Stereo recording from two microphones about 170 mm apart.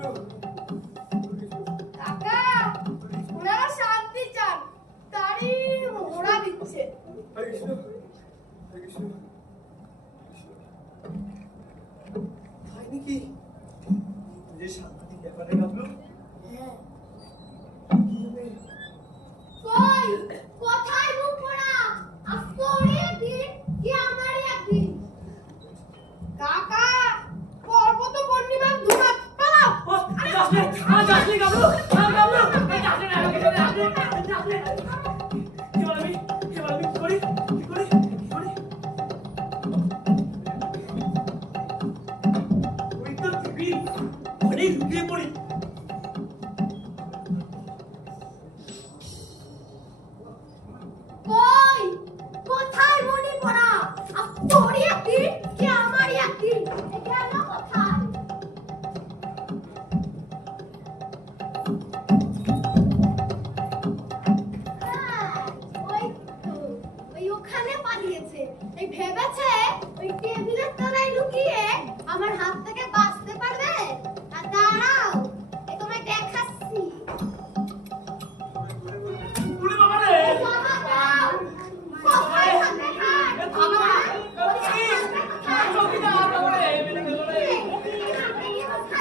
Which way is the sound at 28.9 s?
10° left (ahead or behind).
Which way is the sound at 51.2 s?
20° right (ahead or behind).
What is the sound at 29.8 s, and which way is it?
Chuckle, 5° left (ahead or behind).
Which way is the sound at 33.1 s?
20° right (ahead or behind).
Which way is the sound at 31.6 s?
Centre (ahead or behind).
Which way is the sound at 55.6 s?
Centre (ahead or behind).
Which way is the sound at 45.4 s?
20° right (ahead or behind).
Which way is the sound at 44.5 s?
Centre (ahead or behind).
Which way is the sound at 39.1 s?
20° right (ahead or behind).